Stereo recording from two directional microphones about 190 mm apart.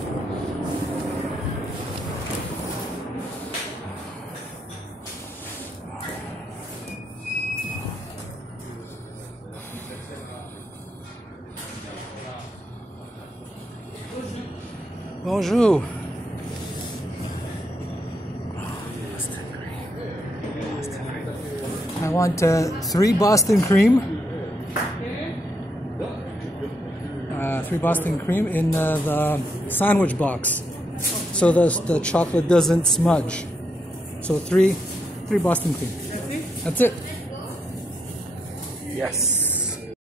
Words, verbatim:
Bonjour. I want uh, three Boston cream. Uh, three Boston cream in uh, the sandwich box, so the the chocolate doesn't smudge. So three, three Boston cream. That's it. Yes.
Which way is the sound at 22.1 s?
15° left (ahead or behind).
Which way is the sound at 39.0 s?
15° left (ahead or behind).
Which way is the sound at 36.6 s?
10° left (ahead or behind).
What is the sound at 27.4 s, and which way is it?
Speech, 10° left (ahead or behind).